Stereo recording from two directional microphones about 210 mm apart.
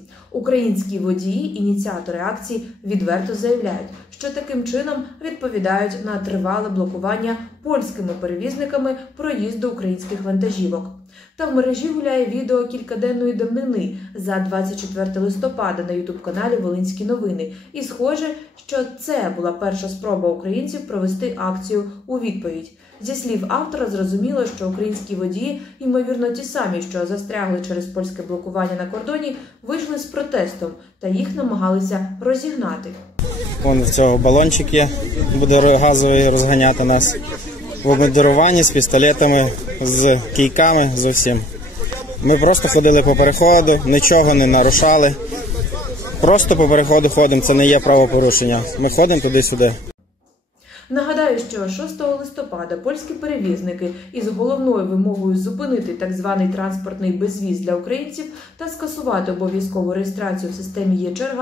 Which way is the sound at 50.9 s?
Centre (ahead or behind).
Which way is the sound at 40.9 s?
40° left (ahead or behind).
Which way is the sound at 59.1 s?
Centre (ahead or behind).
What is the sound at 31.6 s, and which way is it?
A woman's voice, centre (ahead or behind).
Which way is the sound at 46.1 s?
35° left (ahead or behind).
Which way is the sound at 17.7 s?
Centre (ahead or behind).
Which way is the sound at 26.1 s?
Centre (ahead or behind).